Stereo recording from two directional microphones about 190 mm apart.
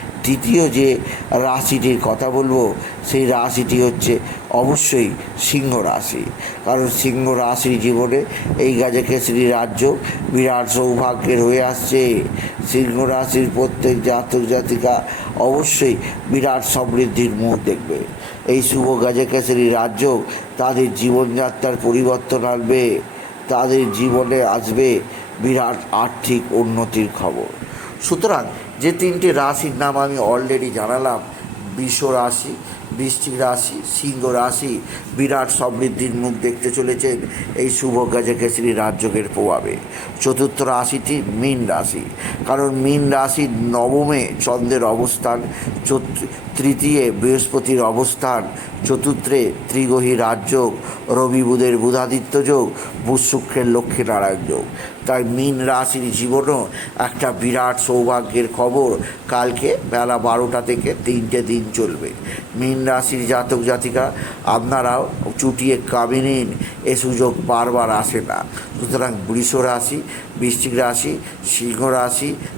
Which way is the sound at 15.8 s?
50° left (ahead or behind).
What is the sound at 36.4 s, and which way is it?
Speech, 20° right (ahead or behind).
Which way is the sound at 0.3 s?
55° left (ahead or behind).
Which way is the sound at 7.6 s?
50° left (ahead or behind).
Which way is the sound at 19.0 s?
45° left (ahead or behind).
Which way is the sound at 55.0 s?
5° left (ahead or behind).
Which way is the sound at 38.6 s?
Centre (ahead or behind).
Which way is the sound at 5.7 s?
30° left (ahead or behind).